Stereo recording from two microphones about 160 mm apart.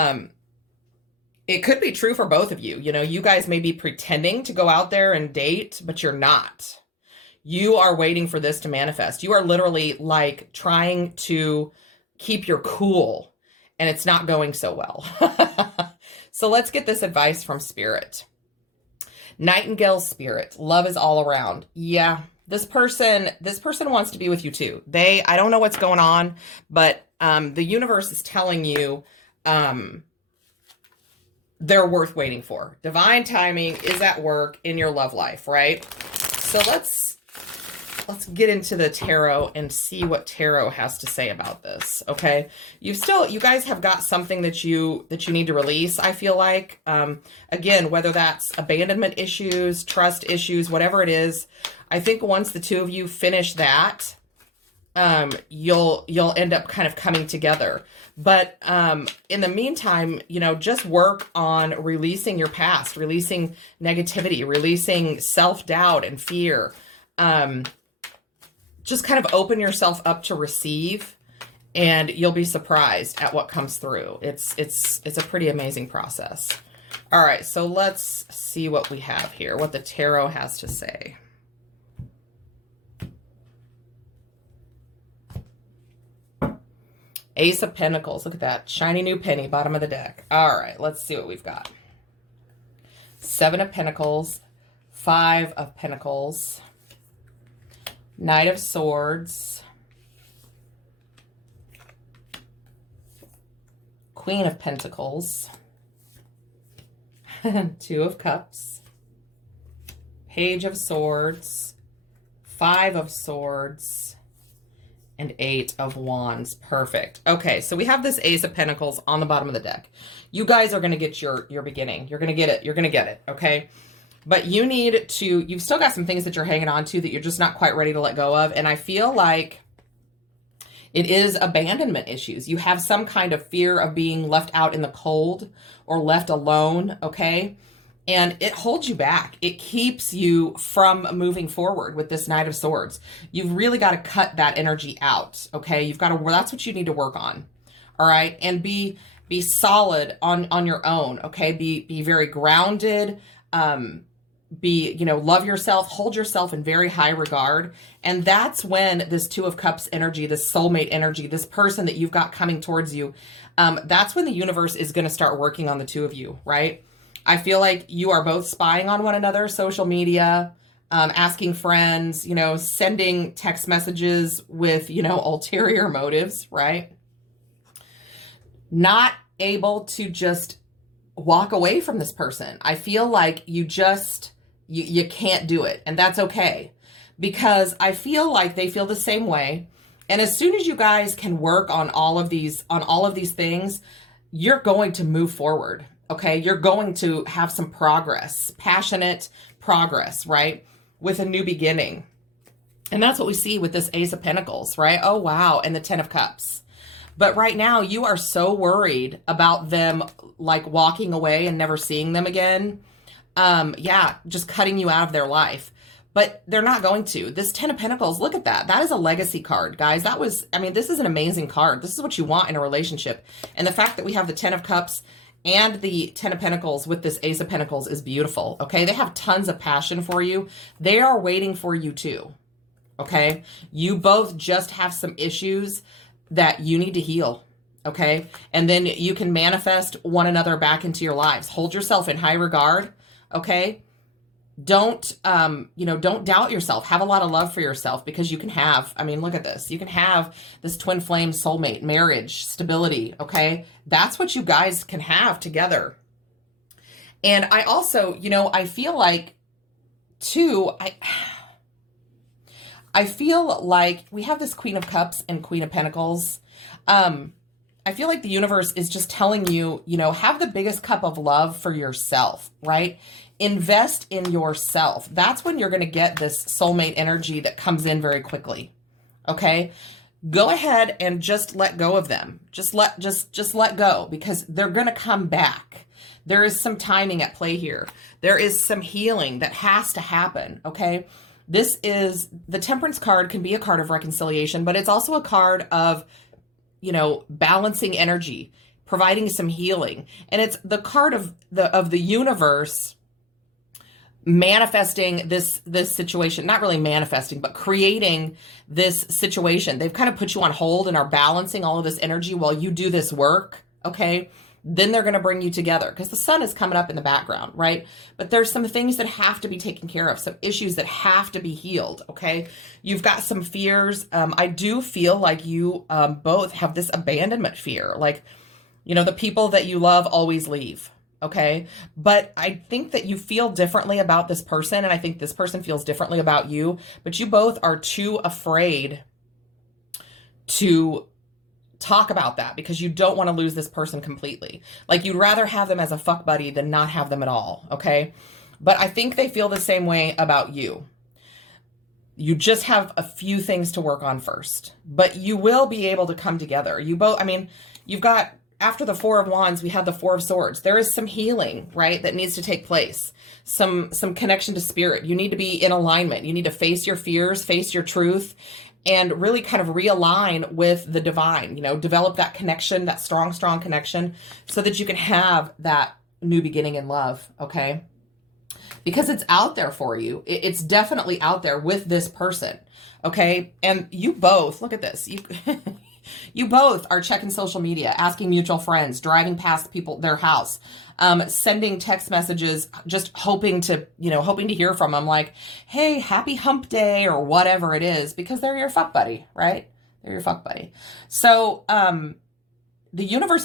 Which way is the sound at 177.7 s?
45° left (ahead or behind).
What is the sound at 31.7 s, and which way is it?
Speech, 45° left (ahead or behind).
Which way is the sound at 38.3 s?
55° left (ahead or behind).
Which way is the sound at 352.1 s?
40° left (ahead or behind).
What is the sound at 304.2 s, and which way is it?
Speech, 40° left (ahead or behind).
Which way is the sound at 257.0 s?
60° left (ahead or behind).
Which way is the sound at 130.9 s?
40° left (ahead or behind).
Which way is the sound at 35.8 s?
Centre (ahead or behind).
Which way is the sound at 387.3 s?
20° left (ahead or behind).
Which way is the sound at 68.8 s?
45° left (ahead or behind).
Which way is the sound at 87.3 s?
45° left (ahead or behind).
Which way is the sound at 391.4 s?
35° left (ahead or behind).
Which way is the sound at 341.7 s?
40° left (ahead or behind).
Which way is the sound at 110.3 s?
45° left (ahead or behind).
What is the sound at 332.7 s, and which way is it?
Speech, 40° left (ahead or behind).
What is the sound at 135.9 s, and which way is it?
Speech, 40° left (ahead or behind).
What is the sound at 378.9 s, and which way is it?
Speech, 35° left (ahead or behind).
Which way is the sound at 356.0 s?
40° left (ahead or behind).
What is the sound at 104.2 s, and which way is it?
Speech, 40° left (ahead or behind).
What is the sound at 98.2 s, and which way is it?
Speech, 35° left (ahead or behind).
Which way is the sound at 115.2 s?
45° left (ahead or behind).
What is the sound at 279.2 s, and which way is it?
Speech, 40° left (ahead or behind).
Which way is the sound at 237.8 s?
35° left (ahead or behind).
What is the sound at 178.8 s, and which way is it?
Speech, 35° left (ahead or behind).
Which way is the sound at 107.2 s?
40° left (ahead or behind).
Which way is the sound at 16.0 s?
40° left (ahead or behind).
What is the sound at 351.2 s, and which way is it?
Gasp, 40° left (ahead or behind).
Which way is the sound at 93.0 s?
40° left (ahead or behind).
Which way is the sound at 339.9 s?
40° left (ahead or behind).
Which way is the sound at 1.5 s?
80° left.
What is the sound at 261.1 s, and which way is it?
Cough, 40° left (ahead or behind).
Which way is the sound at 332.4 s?
45° left (ahead or behind).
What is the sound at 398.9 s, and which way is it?
A woman's voice, 25° left (ahead or behind).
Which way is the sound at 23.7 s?
40° left (ahead or behind).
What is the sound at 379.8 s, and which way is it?
A woman's voice, 30° left (ahead or behind).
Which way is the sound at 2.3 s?
45° left (ahead or behind).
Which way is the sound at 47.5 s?
45° left (ahead or behind).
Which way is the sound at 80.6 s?
70° left (ahead or behind).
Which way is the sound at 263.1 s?
35° left (ahead or behind).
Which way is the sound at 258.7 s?
25° left (ahead or behind).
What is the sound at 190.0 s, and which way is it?
Speech, 40° left (ahead or behind).